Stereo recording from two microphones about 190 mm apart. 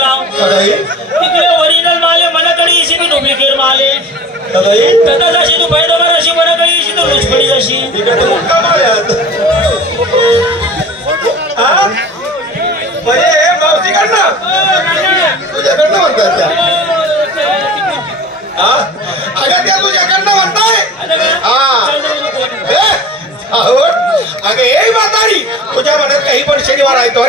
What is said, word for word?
तिकडे ओरिजिनल माले मनकडी इसी मी डुप्लिकेट माले तथा जशी तू पैदोबार अशी मनकडी इसी तो लुचपडी जशी बरे मावशीकडनं तुझ्याकडनं म्हणतात त्या अगं त्या तुझ्याकडनं म्हणताय अगं हे म्हातारी तुझ्या मनात काही पण शनिवार आहे तो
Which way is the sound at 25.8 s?
30° right (ahead or behind).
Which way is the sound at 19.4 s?
30° right (ahead or behind).